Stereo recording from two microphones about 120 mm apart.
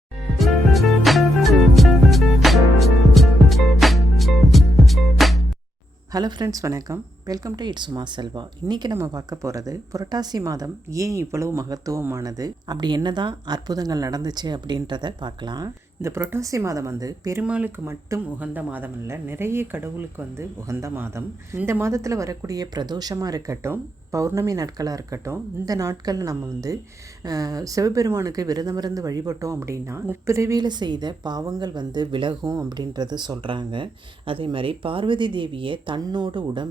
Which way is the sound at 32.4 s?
35° right (ahead or behind).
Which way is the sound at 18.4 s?
15° right (ahead or behind).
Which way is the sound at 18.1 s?
25° right (ahead or behind).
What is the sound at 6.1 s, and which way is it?
A woman's voice, 35° right (ahead or behind).